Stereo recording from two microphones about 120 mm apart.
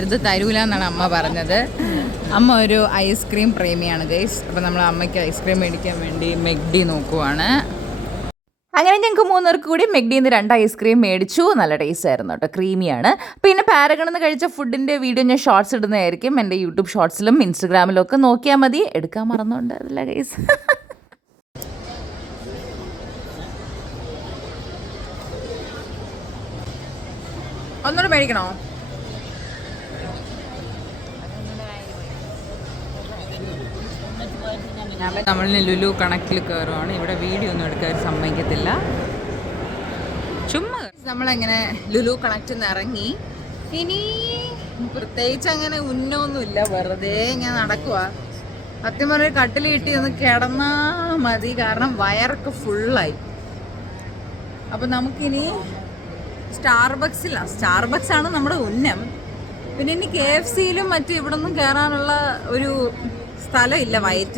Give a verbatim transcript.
ഇത് തരൂല എന്നാണ് അമ്മ പറഞ്ഞത്. അമ്മ ഒരു ഐസ്ക്രീം പ്രേമിയാണ് ഗൈസ്. അപ്പോൾ നമ്മൾ അമ്മയ്ക്ക് ഐസ്ക്രീം മേടിക്കാൻ വേണ്ടി മെഗ്ഡി നോക്കുവാണ്. അങ്ങനെ ഞങ്ങൾക്ക് മൂന്നേർക്ക് കൂടി മെഗ്ഡിയിൽ നിന്ന് രണ്ട് ഐസ്ക്രീം മേടിച്ചു. നല്ല ടേസ്റ്റ് ആയിരുന്നു കേട്ടോ, ക്രീമിയാണ്. പിന്നെ പാരഗണിൽ നിന്ന് കഴിച്ച ഫുഡിൻ്റെ വീഡിയോ ഞാൻ ഷോർട്സ് ഇടുന്നതായിരിക്കും. എൻ്റെ യൂട്യൂബ് ഷോർട്സിലും ഇൻസ്റ്റഗ്രാമിലും ഒക്കെ നോക്കിയാൽ മതി. എടുക്കാൻ മറന്നുകൊണ്ട് അതല്ല ഗൈസ്. ഒന്നുകൂടെ മേടിക്കണോ? നമ്മളിന് ലുലു കണക്കിൽ കയറുവാണ്. ഇവിടെ വീഡിയോ ഒന്നും എടുക്കാൻ സമ്മതിക്കത്തില്ല. ചുമ്മാ നമ്മളങ്ങനെ ലുലു കണക്റ്റിൽ നിന്ന് ഇറങ്ങി. ഇനി പ്രത്യേകിച്ച് അങ്ങനെ ഉന്നൊന്നുമില്ല, വെറുതെ ഞാൻ നടക്കുക. സത്യം പറഞ്ഞ കട്ടിൽ കിട്ടി ഒന്ന് കിടന്നാ മതി, കാരണം വയറൊക്കെ ഫുള്ളായി. അപ്പം നമുക്കിനി സ്റ്റാർബക്സിലാണ്, സ്റ്റാർബക്സ് ആണ് നമ്മുടെ ഉന്നം. പിന്നെ ഇനി കെ എഫ് സിയിലും മറ്റും ഇവിടെ ഒന്നും കയറാനുള്ള ഒരു സ്ഥലമില്ല വയറ്റ്.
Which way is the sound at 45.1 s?
35° left (ahead or behind).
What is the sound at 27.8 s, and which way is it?
Speech, 15° left (ahead or behind).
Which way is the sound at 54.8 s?
25° left (ahead or behind).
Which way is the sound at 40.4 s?
10° left (ahead or behind).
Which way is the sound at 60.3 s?
25° left (ahead or behind).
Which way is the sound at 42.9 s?
30° left (ahead or behind).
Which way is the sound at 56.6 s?
35° left (ahead or behind).